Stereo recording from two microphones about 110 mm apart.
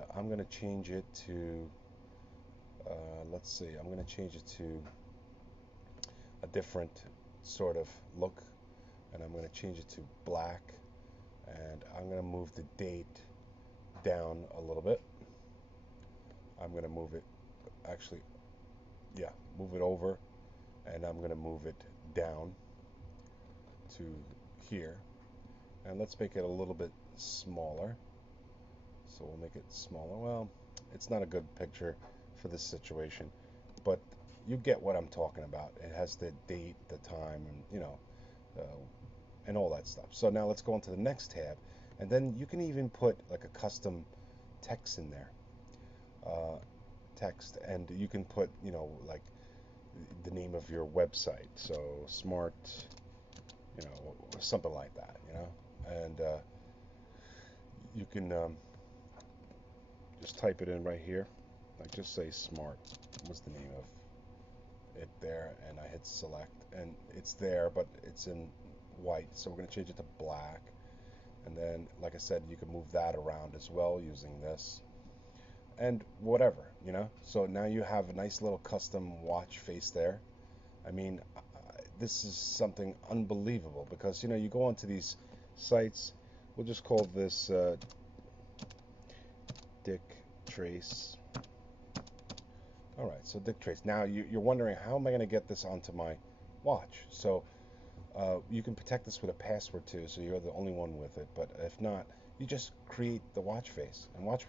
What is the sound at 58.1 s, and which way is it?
Speech, 20° left (ahead or behind).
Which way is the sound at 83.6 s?
20° left (ahead or behind).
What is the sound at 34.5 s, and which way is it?
Speech, 20° left (ahead or behind).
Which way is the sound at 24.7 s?
20° left (ahead or behind).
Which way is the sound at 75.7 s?
20° left (ahead or behind).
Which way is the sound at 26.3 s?
20° left (ahead or behind).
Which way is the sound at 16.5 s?
25° left (ahead or behind).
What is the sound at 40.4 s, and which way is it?
Speech, centre (ahead or behind).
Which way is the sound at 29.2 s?
30° left (ahead or behind).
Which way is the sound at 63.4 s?
25° left (ahead or behind).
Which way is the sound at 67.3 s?
20° left (ahead or behind).